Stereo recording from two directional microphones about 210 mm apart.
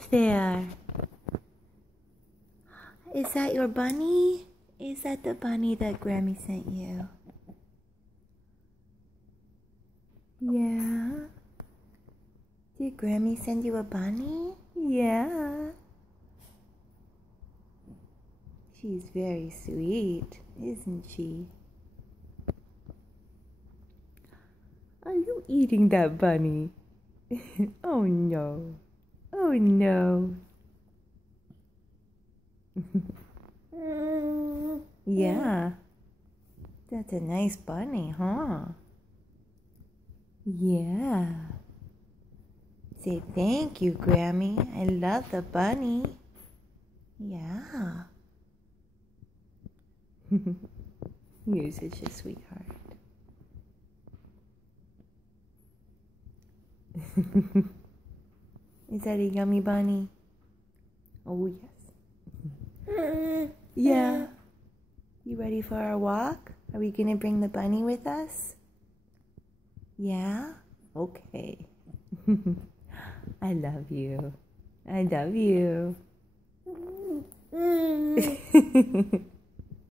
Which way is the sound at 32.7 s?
Centre (ahead or behind).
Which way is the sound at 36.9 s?
5° left (ahead or behind).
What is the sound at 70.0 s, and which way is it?
Speech, 10° left (ahead or behind).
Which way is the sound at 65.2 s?
5° left (ahead or behind).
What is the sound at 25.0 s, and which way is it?
A woman's voice, 5° left (ahead or behind).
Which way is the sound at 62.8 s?
5° right (ahead or behind).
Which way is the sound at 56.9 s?
5° left (ahead or behind).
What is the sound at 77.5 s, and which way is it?
Baby cry, 5° right (ahead or behind).